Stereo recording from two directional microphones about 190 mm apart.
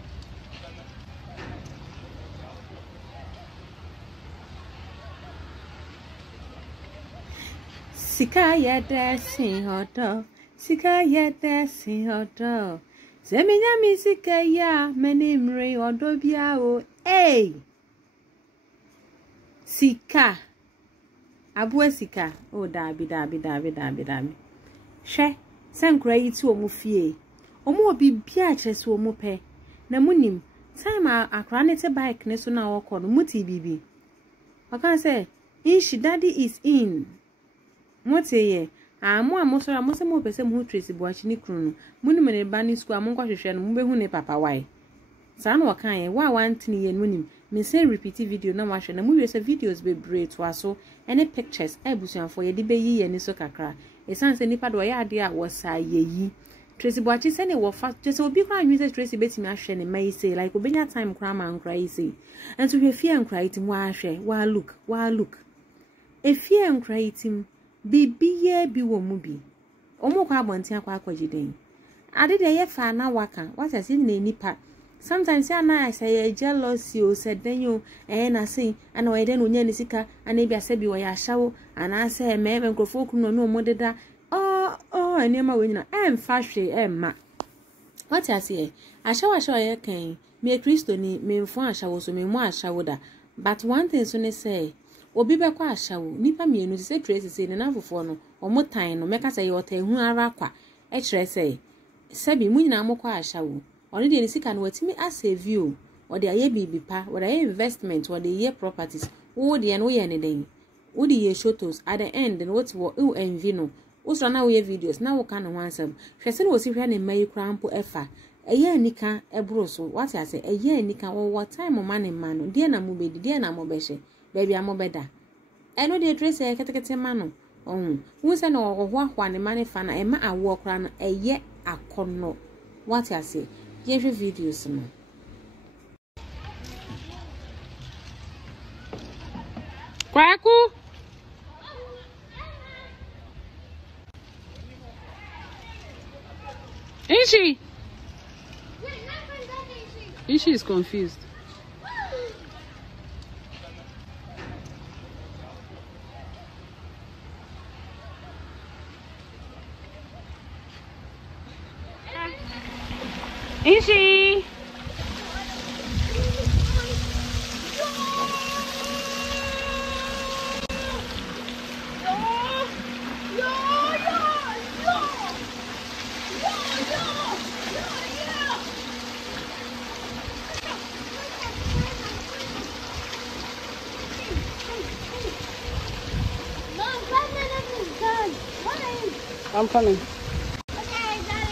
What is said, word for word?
Sika ya dancing hoto, sika ya dancing hoto. Seminya mi sika ya menimre odo bia o. Hey, sika. Abue sika. Oh dabi dabi dabi dabi dabi. She, sankura yi ti omu fie. Omu obi bia chese omu pe. Na munim, time akra ne te bike ne so na woko no muti bibi. Waka say, "Inshi daddy is in." Mote ye, ah mo amosora mo se mo pese mo trace boachi ni kru no. Munim ne ba ni school amon kwa hwehwe no mo behu ne papa why. Sa na waka ye, wa wantini ye munim. Me say repeat video na wahwe na mo we say videos be break to aso any pictures e busuanfo ye de be yi ye ni so kakra. E san se nipa do ye ade a wo sa ye yi. Tracy boachi se ne wo fa just obi kwa anwi say Tracy betimi ahwe ne mai say like obenya time kra man kra yi say. And so we fear and cry tim wa ahwe, wa look, wa look. E fear and cry tim bibi ye bi wo mu bi. Omo kwa abonti akwa akwagiden. Ade de ye fa na waka, what I say na nipa. Sometimes ya na I say jealousy o said then you eh na say and o ede no nya ni sika and e bia se bi wo ya hyawo and I say me me nkrofo ku no no mo deda. Oh oh enema we nyina em fa hwe em ma. What I say ahyawo ahyawo ye kan me Kristo ni me mfo ahyawo so me mu ahyawo da. But one thing so ne say obi be kwa ahyawo nipa mienu se Tracy say ne nafofo no omo tan no meka say yo ta hu ara kwa e kire say sabi mu nyina mo kwa ahyawo oni de sika no watimi asave you or de aye bibi pa or aye investment or de ye properties wo de no ye ne den wo de ye photos at the end and what wo u envy no wo so na wo ye videos na wo ka no hansam hwese no wo si hwe ne mai krampo efa eye anika ebro so what I say eye anika wo what time mo man man no de na mo be de na mo be hye baby amobeda eno de Tracy e ketekete ma no ohun wo se no wo hwa ne man fa na e ma awo kra no eye akono what I say give videos no Kwaku Ishi Ishi is confused. Ishi I'm coming.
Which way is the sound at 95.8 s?
15° right (ahead or behind).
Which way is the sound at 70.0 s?
10° right (ahead or behind).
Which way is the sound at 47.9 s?
20° right (ahead or behind).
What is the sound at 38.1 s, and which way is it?
A woman's voice, 15° right (ahead or behind).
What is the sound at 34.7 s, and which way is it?
A woman's voice, 15° right (ahead or behind).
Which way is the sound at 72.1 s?
15° right (ahead or behind).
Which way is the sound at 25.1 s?
10° right (ahead or behind).